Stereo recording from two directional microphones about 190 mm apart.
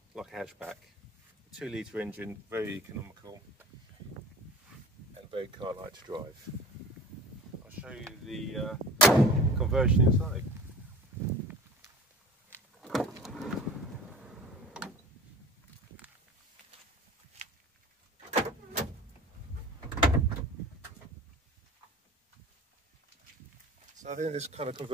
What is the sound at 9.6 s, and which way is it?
Speech, 5° right (ahead or behind).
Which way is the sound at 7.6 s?
5° right (ahead or behind).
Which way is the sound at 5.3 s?
25° right (ahead or behind).